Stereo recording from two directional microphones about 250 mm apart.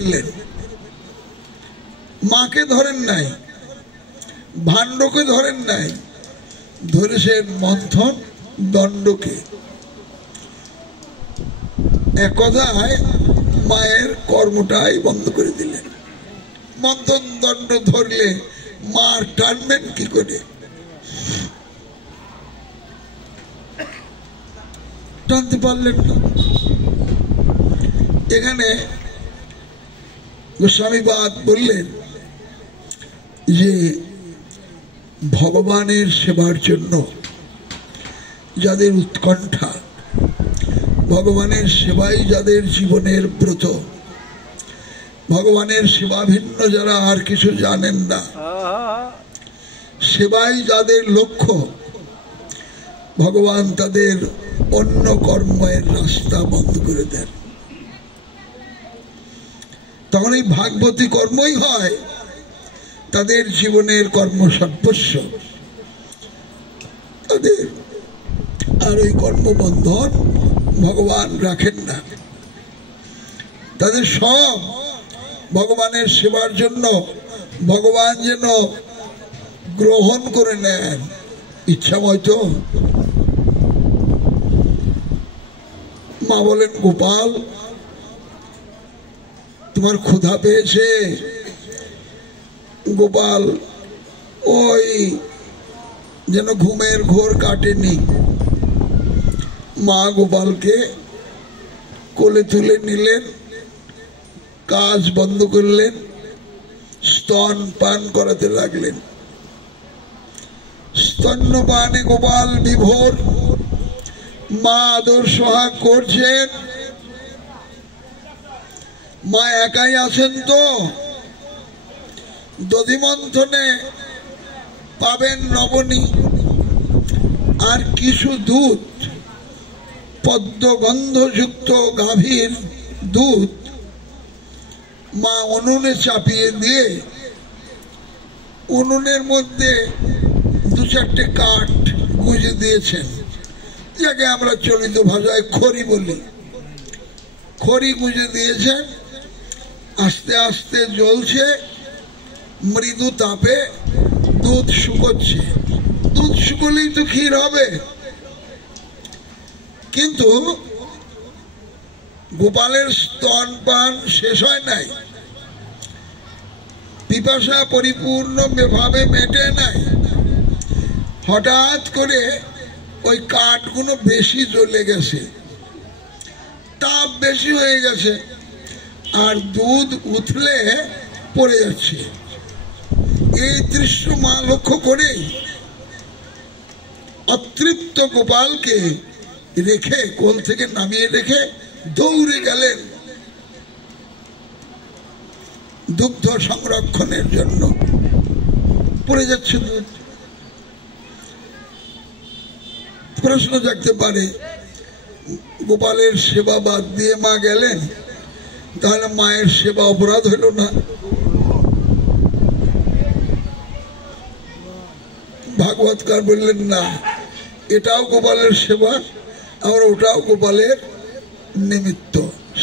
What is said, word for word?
মাকে ধরেন নাই, ভাণ্ডকে ধরেন নাই, ধরেছেন মন্থন দণ্ডকে। এক কথায় মায়ের কর্মটাই বন্ধ করে দিলেন। মন্থন দণ্ড ধরলে মা টানবেন কি করে? টানতে পারলেন না। এখানে গোস্বামীপাদ বললেন যে ভগবানের সেবার জন্য যাদের উৎকণ্ঠা, ভগবানের সেবাই যাদের জীবনের ব্রত, ভগবানের সেবা ভিন্ন যারা আর কিছু জানেন না, সেবাই যাদের লক্ষ্য, ভগবান তাদের অন্য কর্মের রাস্তা বন্ধ করে দেন। তখন এই ভাগবতী কর্মই হয় তাদের জীবনের কর্ম সর্বস্ব, তাদের আর ওই কর্মবন্ধন ভগবান রাখেন না। তাদের সব ভগবানের সেবার জন্য ভগবান যেন গ্রহণ করে নেন ইচ্ছামতো। মা বলেন, গোপাল তোমার ক্ষুধা পেয়েছে? গোপাল ওই যেন ঘুমের ঘোর কাটেনি। মা গোপালকে কোলে তুলে নিলেন, কাজ বন্ধ করলেন, স্তন পান করাতে লাগলেন। স্তন্যপানে গোপাল বিভোর, মা আদর সোহাগ করছেন। মা একাই আছেন তো, দধিমন্থনে পাবেন নবনী আর কিছু দুধ, পদ্মগন্ধযুক্ত গাভীর দুধ মা উনুনে চাপিয়ে দিয়ে উনুনের মধ্যে দু চারটে কাঠ গুঁজে দিয়েছেন, যাকে আমরা চলিত ভাষায় খড়ি বলি। খড়ি গুঁজে দিয়েছেন, আস্তে আস্তে জ্বলছে, মৃদু তাপে দুধ শুকোচ্ছে। দুধ শুকোলেই তো ক্ষীর হবে। কিন্তু গোপালের স্তন পান শেষ হয় নাই, পিপাসা পরিপূর্ণ ভাবে মেটে নাই। হঠাৎ করে ওই কাঠগুলো বেশি জ্বলে গেছে, তাপ বেশি হয়ে গেছে, আর দুধ উঠলে পড়ে যাচ্ছে। এই দৃশ্য মা লক্ষ্য করে অতৃপ্ত গোপালকে রেখে, কোল থেকে নামিয়ে রেখে দৌড়ে গেলেন দুগ্ধ সংরক্ষণের জন্য। পড়ে যাচ্ছে দুধ। প্রশ্ন জাগতে পারে, গোপালের সেবা বাদ দিয়ে মা গেলেন, তাহলে মায়ের সেবা অপরাধ হইল না? ভাগবতকার বললেন না, এটাও গোপালের সেবা, আর ওটাও গোপালের নিমিত্ত।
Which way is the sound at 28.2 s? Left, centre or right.
Right.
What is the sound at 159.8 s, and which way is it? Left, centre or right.
A man's voice, right.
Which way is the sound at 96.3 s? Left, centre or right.
Right.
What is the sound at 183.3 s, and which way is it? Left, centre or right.
A man's voice, right.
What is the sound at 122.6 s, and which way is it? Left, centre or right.
A man's voice, right.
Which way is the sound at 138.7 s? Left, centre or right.
Right.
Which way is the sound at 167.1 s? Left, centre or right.
Right.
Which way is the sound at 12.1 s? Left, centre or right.
Right.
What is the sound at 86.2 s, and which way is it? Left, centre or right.
A man's voice, right.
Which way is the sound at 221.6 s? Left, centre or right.
Right.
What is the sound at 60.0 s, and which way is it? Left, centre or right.
A man's voice, right.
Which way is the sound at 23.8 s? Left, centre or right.
Left.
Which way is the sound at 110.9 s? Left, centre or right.
Right.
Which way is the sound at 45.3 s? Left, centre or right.
Right.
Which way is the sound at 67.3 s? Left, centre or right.
Right.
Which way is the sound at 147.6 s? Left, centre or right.
Right.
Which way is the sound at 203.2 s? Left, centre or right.
Right.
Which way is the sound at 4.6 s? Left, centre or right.
Right.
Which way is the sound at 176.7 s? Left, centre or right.
Right.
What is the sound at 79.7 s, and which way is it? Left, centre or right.
Speech, right.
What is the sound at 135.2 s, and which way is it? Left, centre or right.
A man's voice, right.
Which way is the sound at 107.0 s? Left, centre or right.
Right.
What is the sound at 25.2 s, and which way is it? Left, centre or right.
A man's voice, right.